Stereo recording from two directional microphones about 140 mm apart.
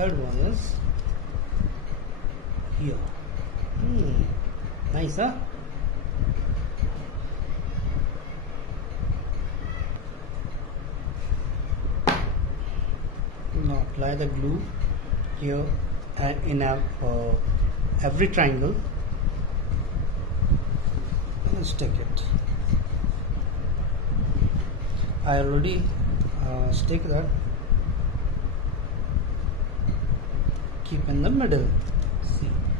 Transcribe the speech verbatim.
third one is here. Hmm. Nice, huh? Now apply the glue here and in a, uh, every triangle and stick it. I already uh, stick that. Keep in the middle. See.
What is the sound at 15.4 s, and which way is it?
A man's voice, 65° right (ahead or behind).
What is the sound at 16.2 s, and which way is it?
Speech, 45° right (ahead or behind).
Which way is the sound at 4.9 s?
60° right (ahead or behind).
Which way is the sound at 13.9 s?
60° right (ahead or behind).